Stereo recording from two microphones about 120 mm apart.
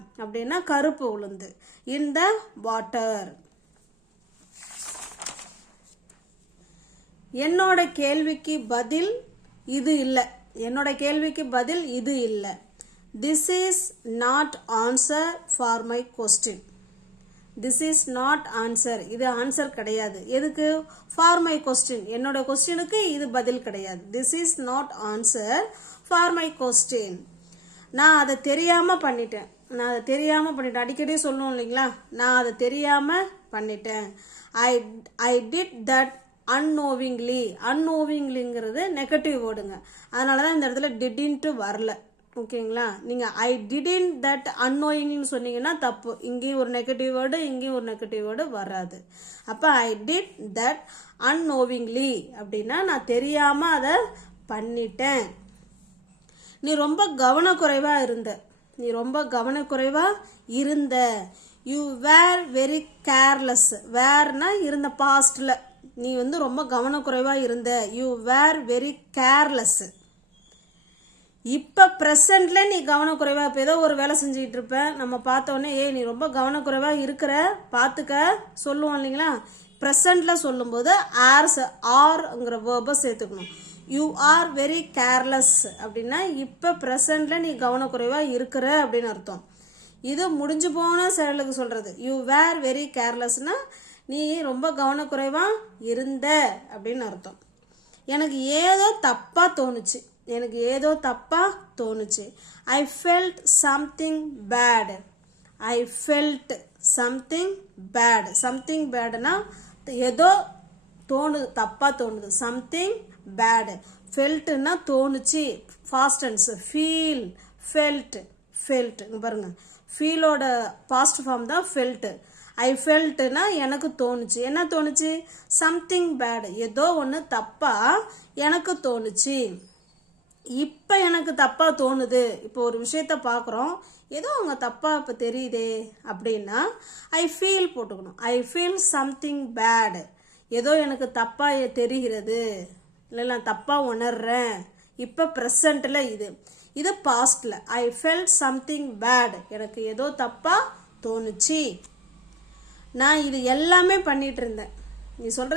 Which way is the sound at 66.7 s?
30° left (ahead or behind).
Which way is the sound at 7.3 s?
15° left (ahead or behind).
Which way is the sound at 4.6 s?
25° left (ahead or behind).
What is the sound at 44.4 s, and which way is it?
A woman's voice, 25° left (ahead or behind).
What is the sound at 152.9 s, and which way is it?
A woman's voice, 30° left (ahead or behind).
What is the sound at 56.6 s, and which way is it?
A woman's voice, 30° left (ahead or behind).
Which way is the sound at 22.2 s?
20° left (ahead or behind).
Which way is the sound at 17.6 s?
20° left (ahead or behind).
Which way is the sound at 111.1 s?
20° left (ahead or behind).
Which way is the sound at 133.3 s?
25° left (ahead or behind).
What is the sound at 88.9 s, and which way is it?
A woman's voice, 25° left (ahead or behind).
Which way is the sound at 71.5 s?
25° left (ahead or behind).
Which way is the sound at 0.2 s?
20° left (ahead or behind).